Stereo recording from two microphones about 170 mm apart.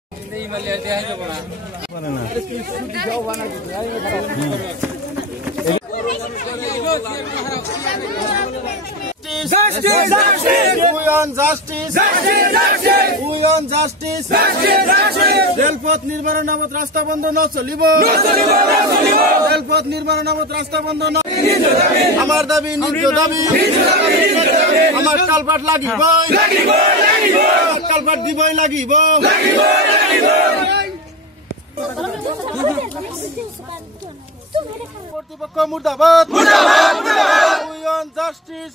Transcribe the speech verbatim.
Justice, justice, we want justice, justice, justice, we want justice, justice, justice. রেলপথ নির্মাণ নামত রাস্তা বন্ধ ন চলিব, ন চলিব, ন চলিব। রেলপথ নির্মাণ নামত রাস্তা বন্ধ ন। আমার দাবি নিজ দাবি, নিজ দাবি, আমার কালপাট লাগিব, লাগিব, লাগিব। কালপাট দিবই লাগিব, লাগিব, লাগিব। কর্তৃপক্ষ মুর্দাবাদ, মুর্দাবাদ, মুর্দাবাদ। We want justice.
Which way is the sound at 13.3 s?
40° right (ahead or behind).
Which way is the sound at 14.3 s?
65° right (ahead or behind).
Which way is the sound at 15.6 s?
45° right (ahead or behind).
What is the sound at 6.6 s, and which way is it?
Chatter, 20° left (ahead or behind).